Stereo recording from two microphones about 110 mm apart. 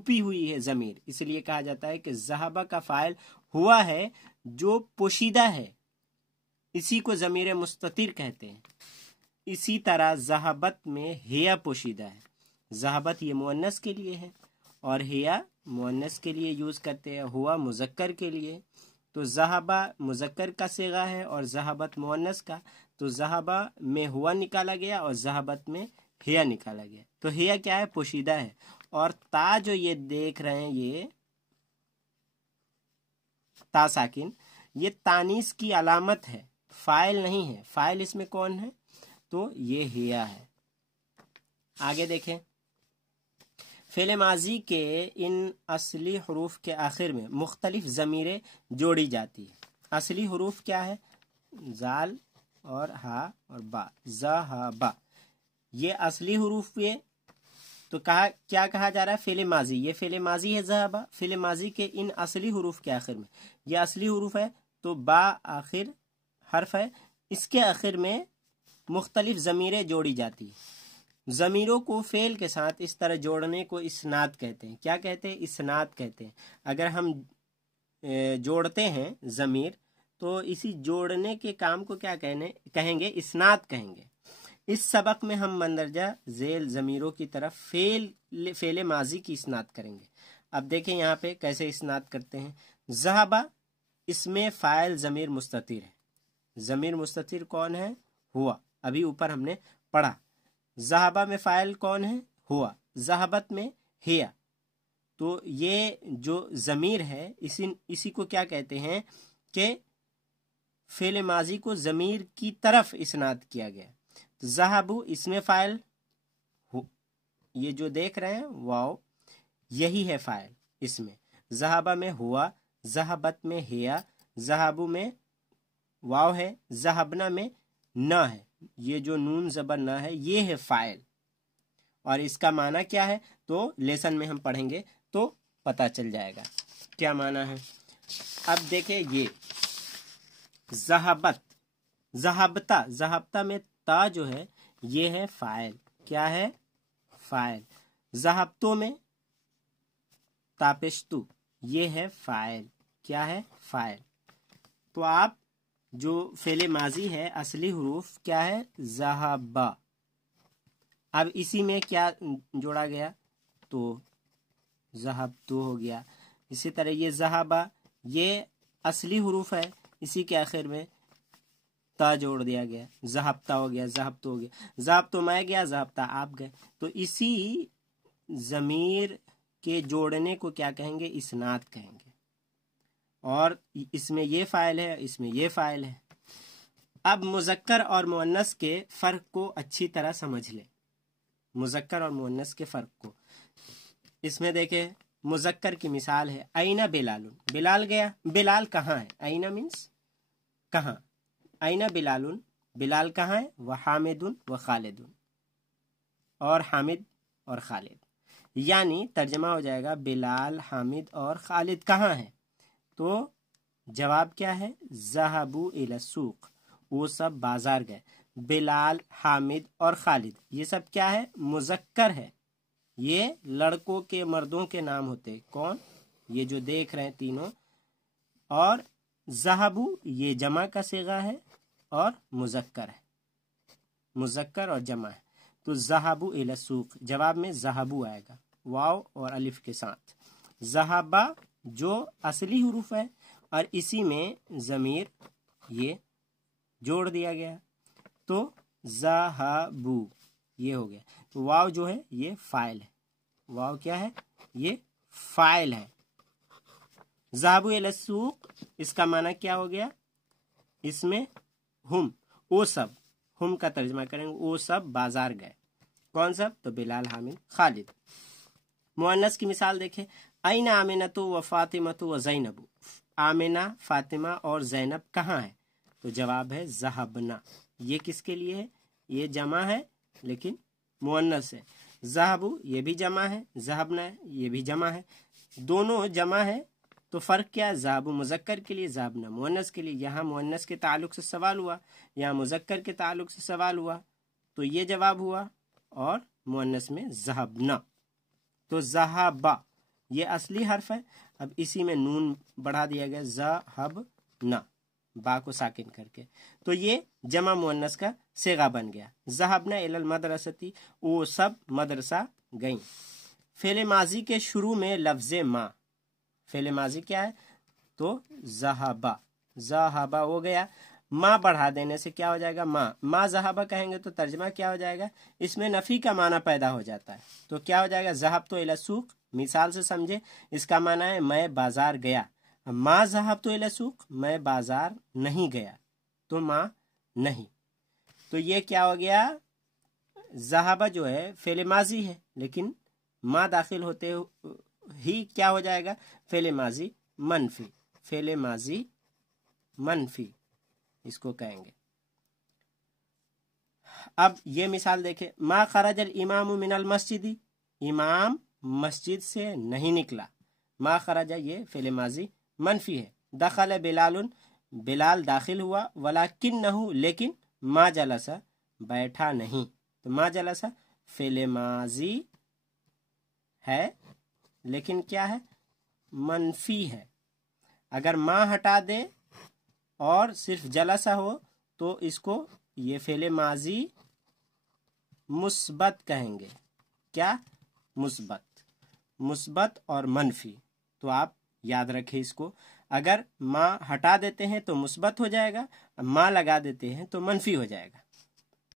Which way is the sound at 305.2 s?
25° right (ahead or behind).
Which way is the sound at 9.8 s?
25° right (ahead or behind).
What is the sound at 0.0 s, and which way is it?
Speech, 30° right (ahead or behind).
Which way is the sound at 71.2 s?
30° right (ahead or behind).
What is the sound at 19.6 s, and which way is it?
Speech, 25° right (ahead or behind).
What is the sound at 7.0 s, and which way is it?
Speech, 30° right (ahead or behind).